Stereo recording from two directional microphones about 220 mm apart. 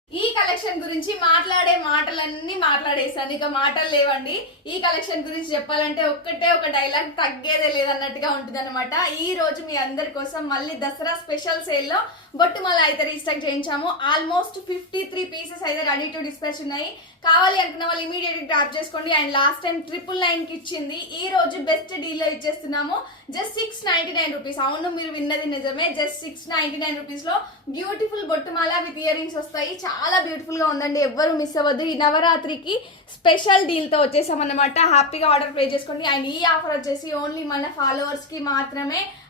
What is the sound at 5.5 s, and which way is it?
A woman's voice, 20° left (ahead or behind).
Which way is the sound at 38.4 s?
15° left (ahead or behind).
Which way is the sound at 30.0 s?
15° left (ahead or behind).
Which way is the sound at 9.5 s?
20° left (ahead or behind).